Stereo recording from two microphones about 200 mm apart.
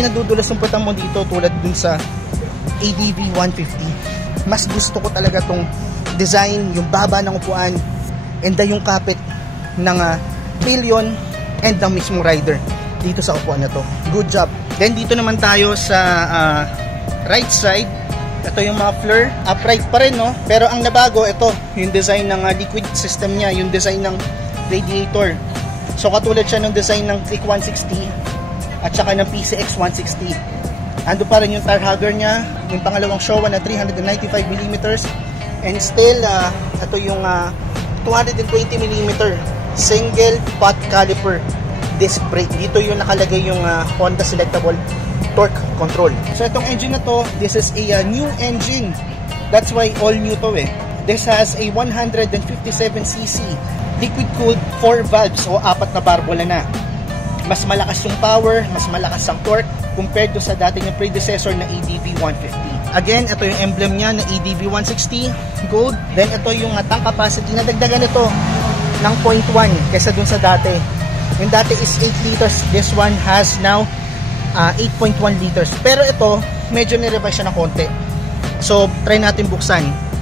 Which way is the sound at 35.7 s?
20° right (ahead or behind).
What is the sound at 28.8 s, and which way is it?
Speech, 5° left (ahead or behind).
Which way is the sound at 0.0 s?
10° right (ahead or behind).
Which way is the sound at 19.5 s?
5° right (ahead or behind).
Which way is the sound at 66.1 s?
10° right (ahead or behind).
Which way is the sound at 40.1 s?
15° right (ahead or behind).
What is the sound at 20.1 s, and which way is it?
Speech, centre (ahead or behind).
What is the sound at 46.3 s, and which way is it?
Speech, 10° left (ahead or behind).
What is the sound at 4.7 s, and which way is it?
A man's voice, 10° right (ahead or behind).